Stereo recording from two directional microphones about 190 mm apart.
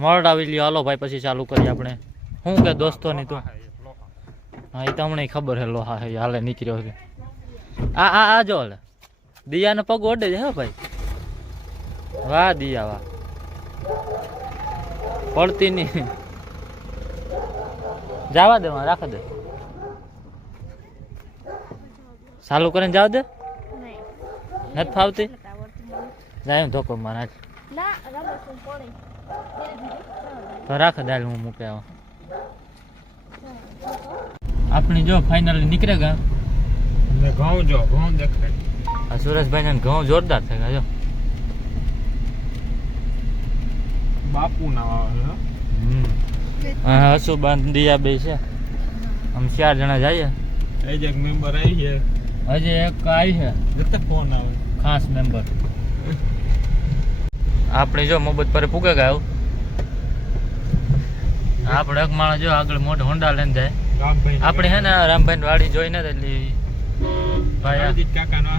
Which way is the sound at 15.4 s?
10° right (ahead or behind).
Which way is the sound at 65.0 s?
25° right (ahead or behind).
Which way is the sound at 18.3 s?
10° left (ahead or behind).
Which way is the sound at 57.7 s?
15° right (ahead or behind).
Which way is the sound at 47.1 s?
35° right (ahead or behind).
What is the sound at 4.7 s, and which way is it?
Speech, 5° right (ahead or behind).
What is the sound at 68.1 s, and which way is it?
Speech, 50° right (ahead or behind).